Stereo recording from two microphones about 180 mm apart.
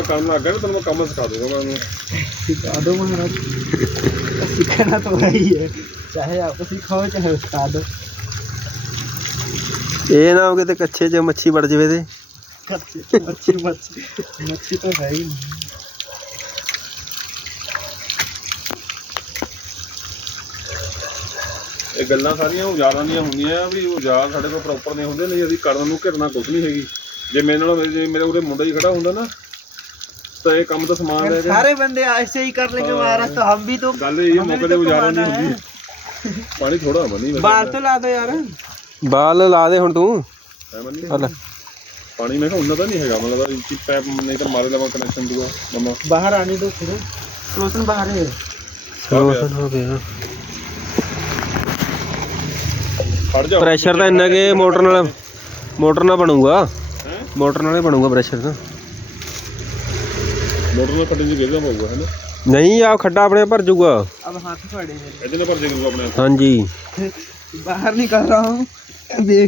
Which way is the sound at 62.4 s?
5° left (ahead or behind).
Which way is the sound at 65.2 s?
50° left (ahead or behind).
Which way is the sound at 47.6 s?
20° right (ahead or behind).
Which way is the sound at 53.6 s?
10° left (ahead or behind).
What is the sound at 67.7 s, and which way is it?
Speech, 5° left (ahead or behind).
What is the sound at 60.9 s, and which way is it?
Speech, 40° left (ahead or behind).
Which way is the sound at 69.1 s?
35° left (ahead or behind).